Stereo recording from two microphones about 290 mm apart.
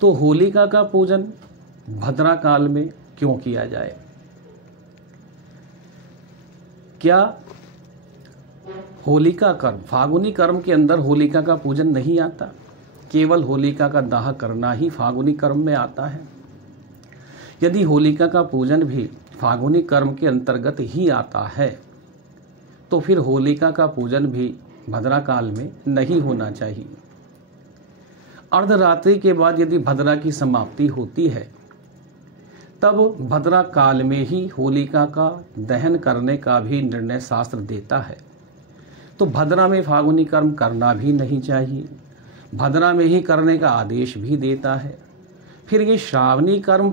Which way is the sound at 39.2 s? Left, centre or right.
Right.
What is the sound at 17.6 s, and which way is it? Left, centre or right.
A man's voice, right.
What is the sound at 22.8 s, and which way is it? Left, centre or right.
A man's voice, right.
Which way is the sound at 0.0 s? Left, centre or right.
Right.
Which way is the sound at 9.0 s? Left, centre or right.
Right.